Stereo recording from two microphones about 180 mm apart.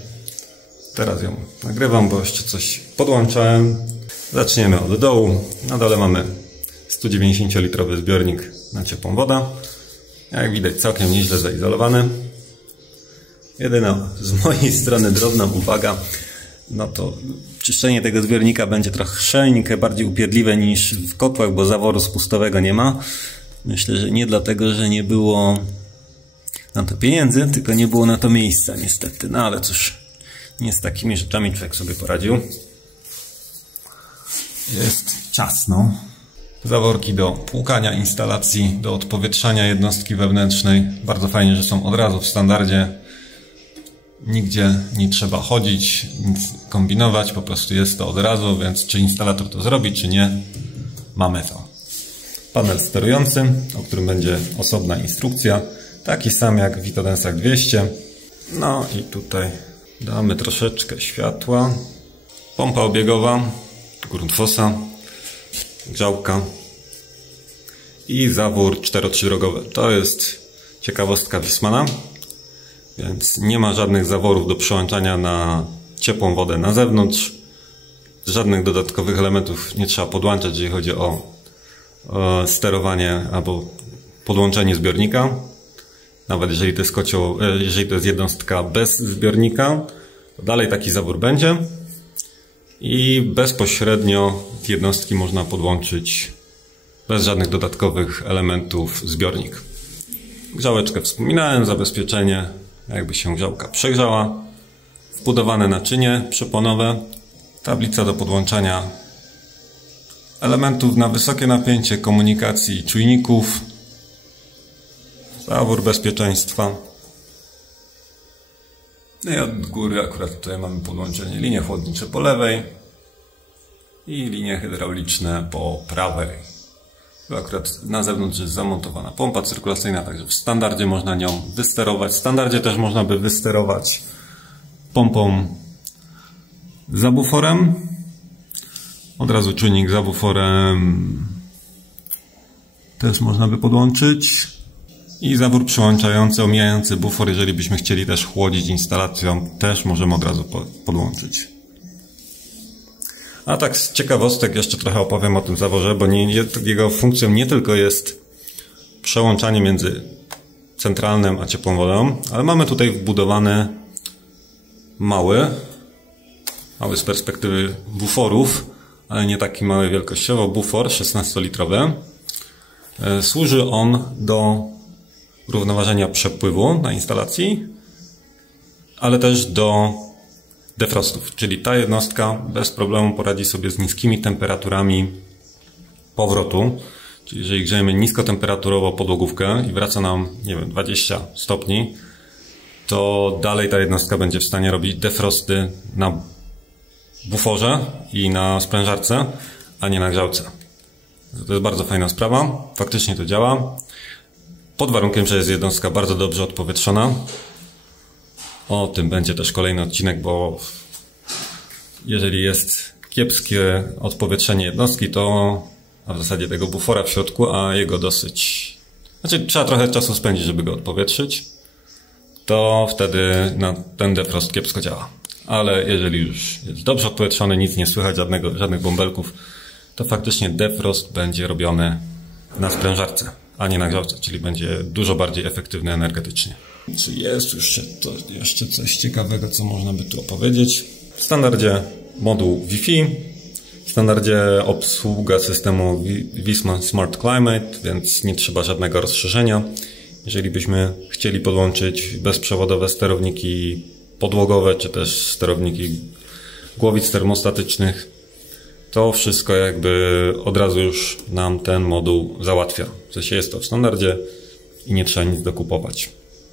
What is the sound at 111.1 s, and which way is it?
Speech, centre (ahead or behind).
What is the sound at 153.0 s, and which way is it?
Speech, 15° left (ahead or behind).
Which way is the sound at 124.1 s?
Centre (ahead or behind).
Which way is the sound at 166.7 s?
Centre (ahead or behind).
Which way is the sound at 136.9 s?
10° left (ahead or behind).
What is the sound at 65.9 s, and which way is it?
A man's voice, centre (ahead or behind).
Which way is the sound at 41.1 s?
10° left (ahead or behind).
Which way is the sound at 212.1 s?
5° left (ahead or behind).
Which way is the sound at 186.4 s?
10° left (ahead or behind).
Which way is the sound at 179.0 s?
5° left (ahead or behind).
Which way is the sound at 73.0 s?
5° left (ahead or behind).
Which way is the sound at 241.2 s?
5° left (ahead or behind).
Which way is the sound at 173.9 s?
15° left (ahead or behind).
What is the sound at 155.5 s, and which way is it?
Speech, 10° left (ahead or behind).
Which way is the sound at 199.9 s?
Centre (ahead or behind).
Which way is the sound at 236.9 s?
25° left (ahead or behind).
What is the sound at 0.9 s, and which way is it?
Speech, 10° left (ahead or behind).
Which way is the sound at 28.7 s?
Centre (ahead or behind).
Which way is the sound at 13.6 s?
5° left (ahead or behind).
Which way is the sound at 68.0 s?
10° left (ahead or behind).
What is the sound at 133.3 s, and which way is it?
Speech, 20° left (ahead or behind).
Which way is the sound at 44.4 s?
5° left (ahead or behind).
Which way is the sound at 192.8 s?
Centre (ahead or behind).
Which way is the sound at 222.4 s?
Centre (ahead or behind).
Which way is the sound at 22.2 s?
5° left (ahead or behind).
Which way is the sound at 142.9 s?
15° left (ahead or behind).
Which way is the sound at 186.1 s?
25° left (ahead or behind).